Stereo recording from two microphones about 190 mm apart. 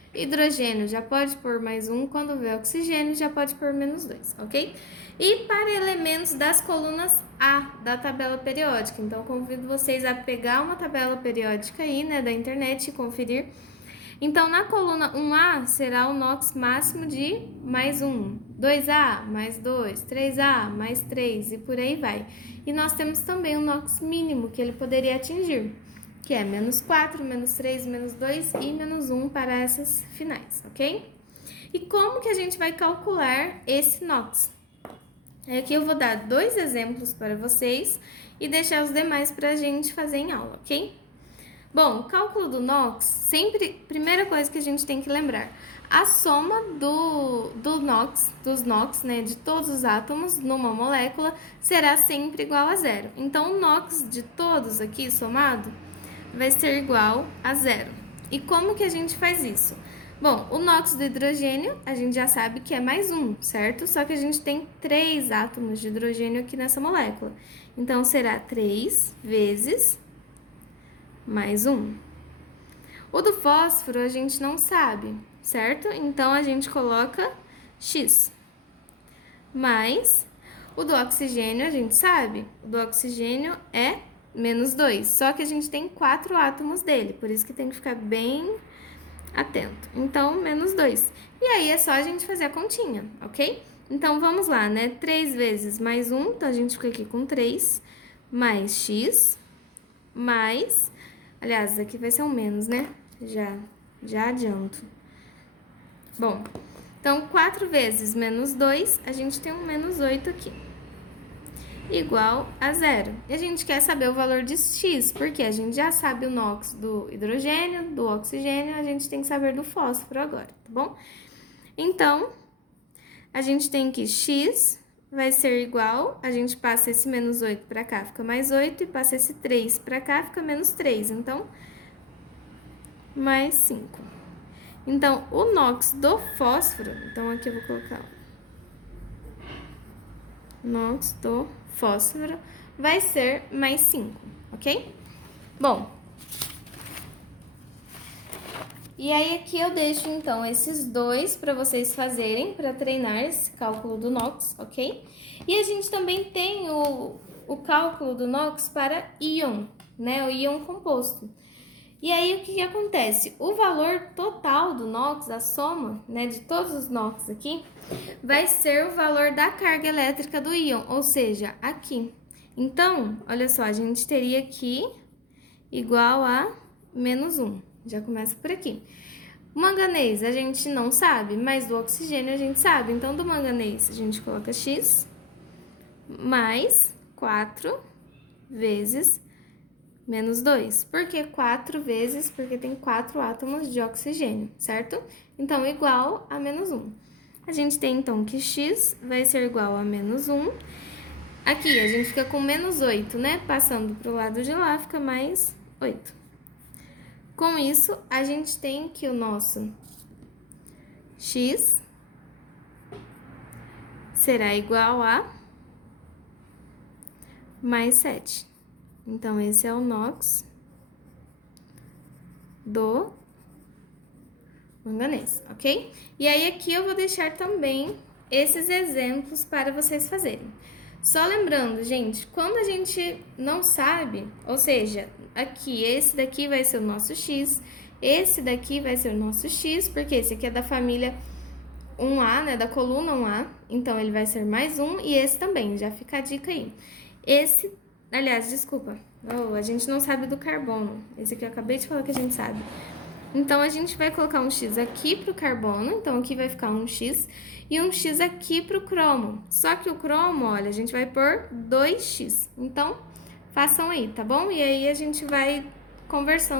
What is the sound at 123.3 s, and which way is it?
A woman's voice, 60° left (ahead or behind).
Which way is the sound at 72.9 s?
60° left (ahead or behind).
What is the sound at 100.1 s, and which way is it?
A woman's voice, 65° left (ahead or behind).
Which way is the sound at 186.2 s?
60° left (ahead or behind).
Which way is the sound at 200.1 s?
65° left (ahead or behind).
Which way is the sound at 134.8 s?
60° left (ahead or behind).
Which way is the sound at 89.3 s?
65° left (ahead or behind).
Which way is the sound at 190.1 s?
60° left (ahead or behind).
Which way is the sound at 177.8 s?
45° left (ahead or behind).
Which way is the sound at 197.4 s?
65° left (ahead or behind).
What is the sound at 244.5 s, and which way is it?
A woman's voice, 45° left (ahead or behind).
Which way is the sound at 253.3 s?
60° left (ahead or behind).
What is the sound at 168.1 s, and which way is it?
A woman's voice, 55° left (ahead or behind).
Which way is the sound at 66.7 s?
55° left (ahead or behind).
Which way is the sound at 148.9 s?
25° left (ahead or behind).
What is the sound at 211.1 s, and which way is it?
A woman's voice, 60° left (ahead or behind).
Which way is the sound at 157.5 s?
30° left (ahead or behind).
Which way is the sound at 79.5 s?
60° left (ahead or behind).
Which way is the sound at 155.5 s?
30° left (ahead or behind).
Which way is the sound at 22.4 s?
45° left (ahead or behind).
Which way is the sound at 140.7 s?
60° left (ahead or behind).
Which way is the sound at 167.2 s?
5° left (ahead or behind).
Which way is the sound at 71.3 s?
60° left (ahead or behind).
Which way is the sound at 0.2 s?
50° left (ahead or behind).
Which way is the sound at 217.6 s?
60° left (ahead or behind).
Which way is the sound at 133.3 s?
60° left (ahead or behind).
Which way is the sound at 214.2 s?
60° left (ahead or behind).